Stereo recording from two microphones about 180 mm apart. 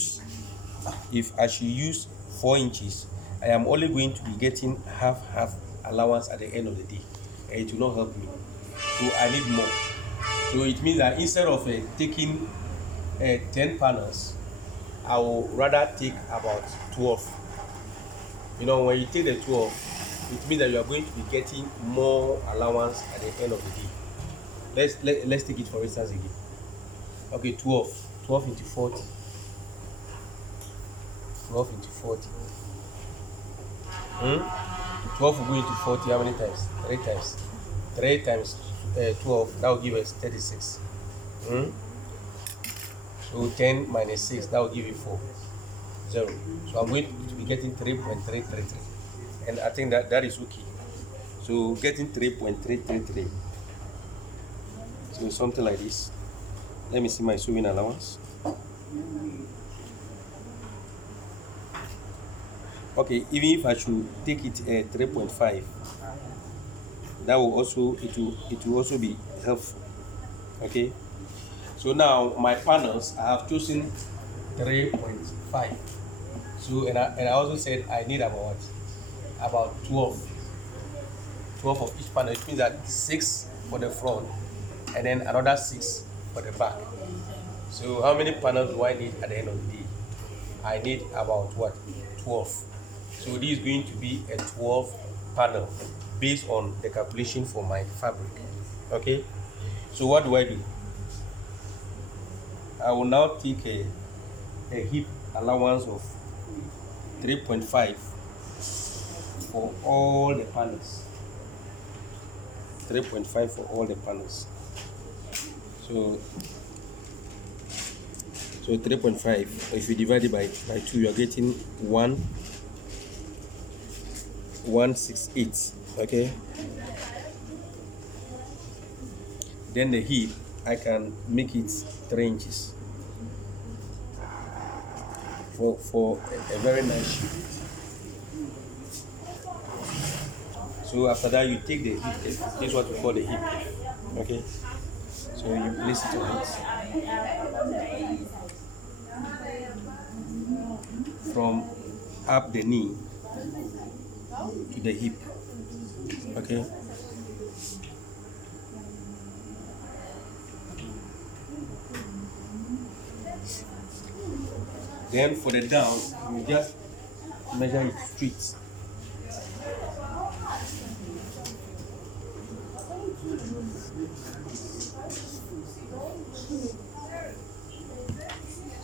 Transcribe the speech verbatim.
If I should use four inches, I am only going to be getting half half allowance at the end of the day, and it will not help me. So I need more. So it means that instead of uh, taking uh, ten panels, I will rather take about twelve. You know, when you take the twelve, it means that you are going to be getting more allowance at the end of the day. Let's let, let's take it for instance again. Okay, twelve. twelve into forty. twelve into forty. Hmm? twelve will go into forty how many times? Three times. Three times uh, twelve, that will give us thirty-six. Hmm? So ten minus six, that will give you four. Zero. So I'm going to be getting three point three three three. And I think that that is okay. So getting three point three three three. So something like this. Let me see my sewing allowance. Okay, even if I should take it at uh, three point five, that will also it will it will also be helpful. Okay. So now my panels, I have chosen three point five. So and I and I also said I need about what? About twelve. twelve of each panel. It means that six for the front and then another six for the back. So how many panels do I need at the end of the day? I need about what? twelve. So this is going to be a twelve panel based on the calculation for my fabric. Okay. So what do I do? I will now take a, a hip allowance of three point five for all the panels. three point five for all the panels. So, so three point five, if you divide it by, by two, you are getting one, one six eight. Okay. Then the hip, I can make it three inches for for a, a very nice shape. So after that, you take the hip. This is what we call the hip. Okay. So you place it on it from up the knee to the hip. Okay. Then for the down, you just measure it straight.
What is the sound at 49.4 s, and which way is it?
Speech, 5° left (ahead or behind).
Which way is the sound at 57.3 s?
65° left (ahead or behind).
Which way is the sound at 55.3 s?
60° left (ahead or behind).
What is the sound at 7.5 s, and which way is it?
Speech, 55° left (ahead or behind).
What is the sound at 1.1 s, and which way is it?
Speech, 60° left (ahead or behind).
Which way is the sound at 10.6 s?
55° left (ahead or behind).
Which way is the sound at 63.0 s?
65° left (ahead or behind).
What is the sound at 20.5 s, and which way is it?
Speech, 25° left (ahead or behind).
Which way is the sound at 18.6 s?
20° left (ahead or behind).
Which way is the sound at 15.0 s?
20° left (ahead or behind).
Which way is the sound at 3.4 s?
60° left (ahead or behind).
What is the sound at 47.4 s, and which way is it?
Speech, 30° left (ahead or behind).